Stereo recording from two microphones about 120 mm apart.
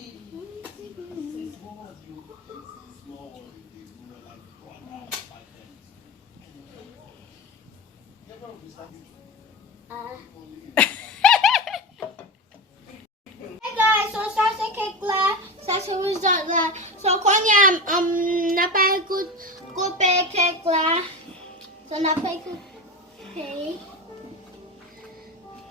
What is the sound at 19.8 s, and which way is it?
Child singing, 75° right (ahead or behind).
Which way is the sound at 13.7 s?
10° right (ahead or behind).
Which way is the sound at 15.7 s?
60° right (ahead or behind).